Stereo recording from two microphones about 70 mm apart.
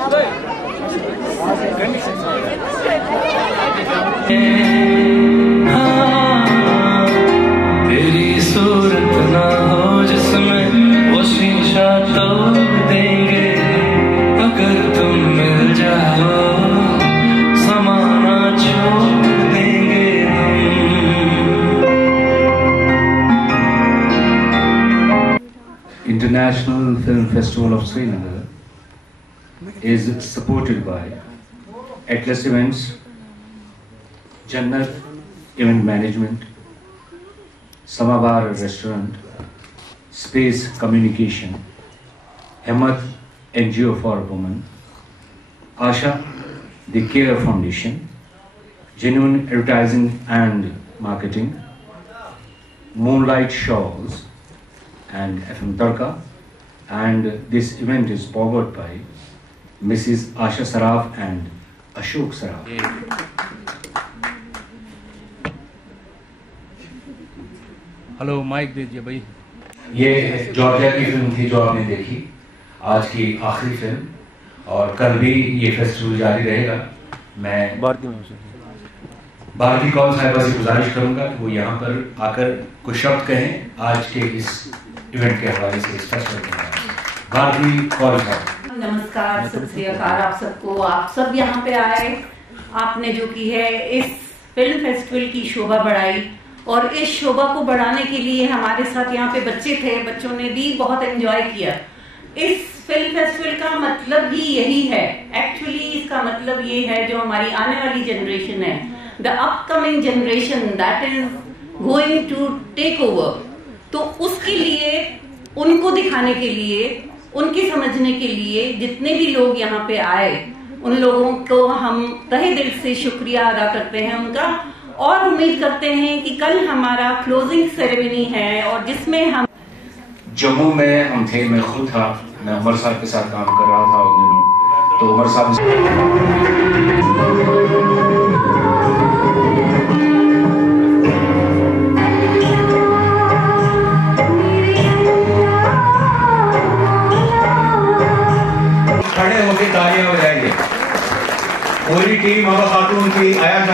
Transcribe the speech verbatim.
तेरी सूरत ना हो जिसमें वो शीशा तोड़ देंगे, अगर तुम मिल जाओ समाना छोड़ देंगे हम। International Film Festival of Srinagar is supported by Atlas Events, Jannat Event Management, Samabar Restaurant, Space Communication, Hemmat N G O for Women, Asha The Care Foundation, Genuine Advertising and Marketing, Moonlight Shawls, and F M Tarka. And this event is powered by Missus Asha Saraf and Ashok Saraf. Hello mic दीजिए भाई। ये Georgia की film थी जो आपने देखी, आज की आखिरी फिल्म, और कल भी ये फेस्टिवल जारी रहेगा। मैं भारती भारती कौल साहिबा से गुजारिश करूंगा कि वो यहाँ पर आकर कुछ शब्द कहें आज के इस इवेंट के हवाले से, इस फेस्टिवल के हवाले से। भारती कौल साहिबा। नमस्कार, सत श्री अकाल आप सबको। आप सब यहाँ पे आए, आपने जो की है इस फिल्म फेस्टिवल की शोभा बढ़ाई, और इस शोभा को बढ़ाने के लिए हमारे साथ यहाँ पे बच्चे थे, बच्चों ने भी बहुत एंजॉय किया। इस फिल्म फेस्टिवल का मतलब ही यही है, एक्चुअली इसका मतलब ये है जो हमारी आने वाली जनरेशन है, the upcoming generation that is going to take over, तो उसके लिए, उनको दिखाने के लिए, उनकी समझने के लिए जितने भी लोग यहाँ पे आए, उन लोगों को हम तहे दिल से शुक्रिया अदा करते हैं उनका, और उम्मीद करते हैं कि कल हमारा क्लोजिंग सेरेमनी है, और जिसमें हम जम्मू में हम थे, मैं खुद था, मैं उमर साहब के साथ काम कर रहा था उन दिनों, तो उमर साहब खड़े होकर तालियां बजाइए। पूरी टीम अब खातून की आया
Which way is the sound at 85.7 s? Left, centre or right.
Left.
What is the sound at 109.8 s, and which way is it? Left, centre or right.
A woman's voice, centre.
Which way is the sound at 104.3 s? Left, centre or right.
Centre.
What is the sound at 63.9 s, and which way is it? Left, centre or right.
Clapping, left.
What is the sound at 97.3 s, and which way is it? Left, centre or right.
A woman's voice, centre.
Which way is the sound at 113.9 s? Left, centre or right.
Centre.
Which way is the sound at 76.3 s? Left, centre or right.
Left.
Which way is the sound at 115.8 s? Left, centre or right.
Centre.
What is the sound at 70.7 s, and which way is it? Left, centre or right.
Speech, left.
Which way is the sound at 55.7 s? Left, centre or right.
Centre.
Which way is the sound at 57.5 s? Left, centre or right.
Left.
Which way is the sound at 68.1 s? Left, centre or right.
Centre.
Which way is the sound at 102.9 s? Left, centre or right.
Centre.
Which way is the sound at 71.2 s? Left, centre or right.
Centre.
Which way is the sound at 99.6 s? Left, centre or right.
Centre.